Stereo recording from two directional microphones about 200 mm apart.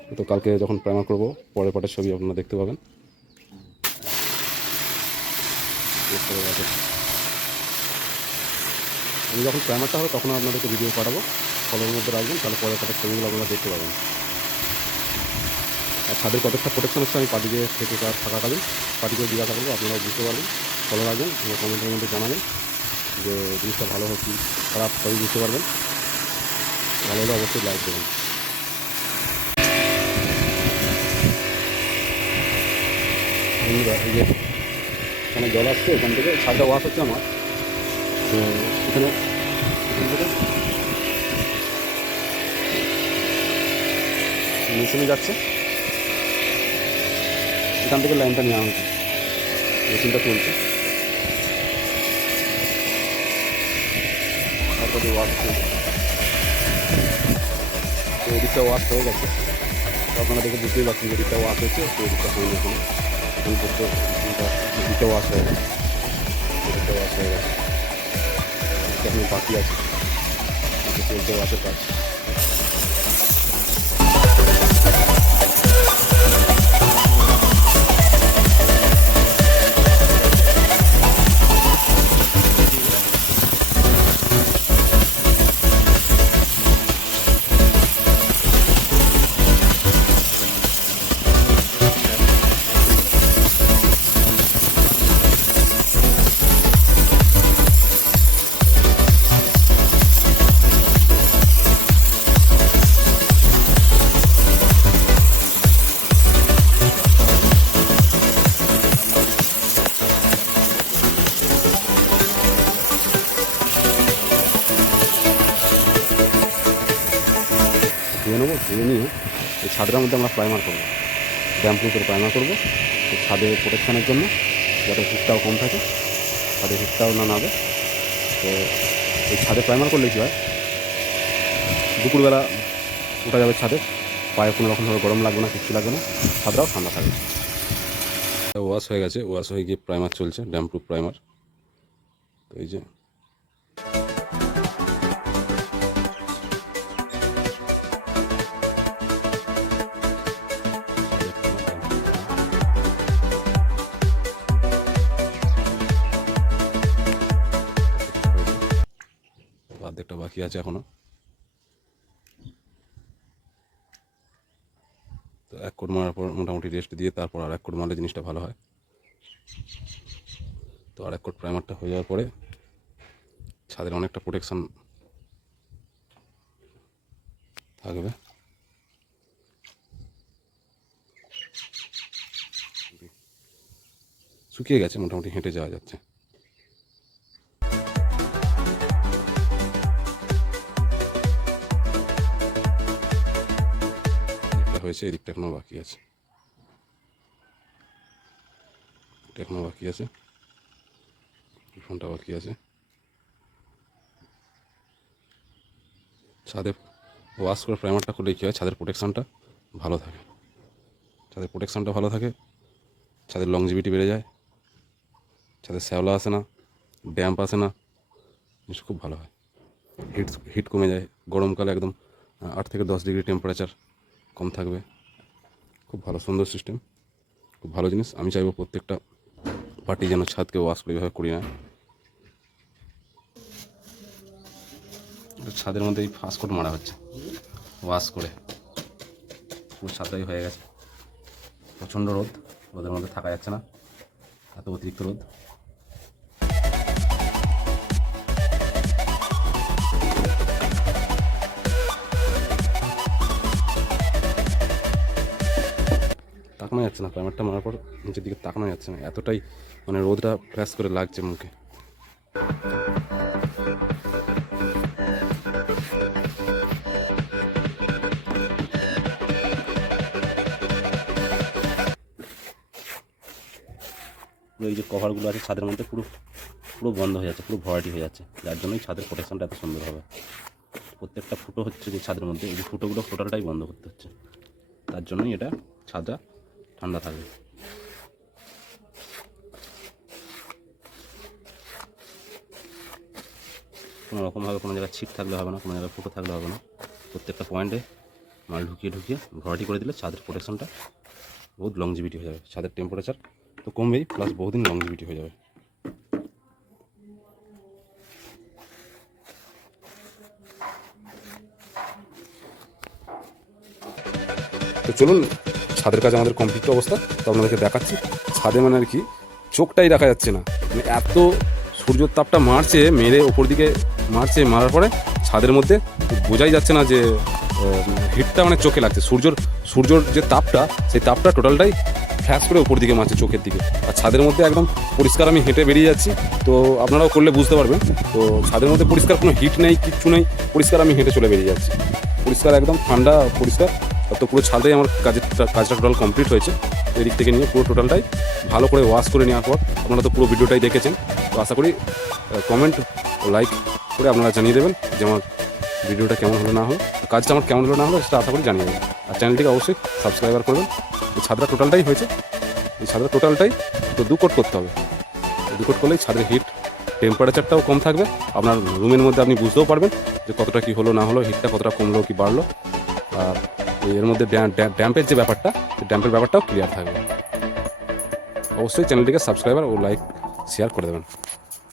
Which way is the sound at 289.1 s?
10° left (ahead or behind).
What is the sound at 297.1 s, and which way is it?
Speech, centre (ahead or behind).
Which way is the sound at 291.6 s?
5° left (ahead or behind).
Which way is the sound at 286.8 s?
Centre (ahead or behind).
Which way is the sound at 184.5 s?
5° left (ahead or behind).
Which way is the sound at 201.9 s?
Centre (ahead or behind).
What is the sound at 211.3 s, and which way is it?
Speech, centre (ahead or behind).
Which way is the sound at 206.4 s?
Centre (ahead or behind).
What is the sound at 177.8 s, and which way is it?
Speech, centre (ahead or behind).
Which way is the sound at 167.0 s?
10° left (ahead or behind).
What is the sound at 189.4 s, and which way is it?
Music, centre (ahead or behind).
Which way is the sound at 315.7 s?
Centre (ahead or behind).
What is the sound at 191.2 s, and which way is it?
Music, centre (ahead or behind).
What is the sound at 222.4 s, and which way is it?
Speech, 15° left (ahead or behind).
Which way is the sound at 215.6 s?
5° left (ahead or behind).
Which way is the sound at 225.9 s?
15° left (ahead or behind).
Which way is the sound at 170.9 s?
Centre (ahead or behind).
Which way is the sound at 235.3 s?
10° left (ahead or behind).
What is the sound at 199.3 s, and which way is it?
Speech, 5° right (ahead or behind).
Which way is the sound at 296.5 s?
15° left (ahead or behind).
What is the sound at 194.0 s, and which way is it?
Music, centre (ahead or behind).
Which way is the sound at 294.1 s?
Centre (ahead or behind).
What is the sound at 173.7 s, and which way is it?
Speech, 5° left (ahead or behind).